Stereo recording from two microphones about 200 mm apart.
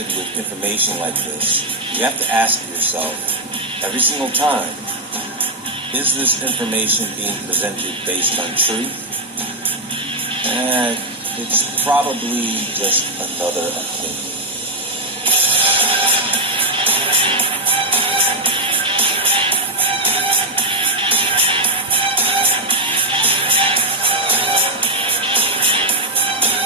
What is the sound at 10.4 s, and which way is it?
Speech, 25° right (ahead or behind).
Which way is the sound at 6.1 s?
25° right (ahead or behind).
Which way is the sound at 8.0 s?
25° right (ahead or behind).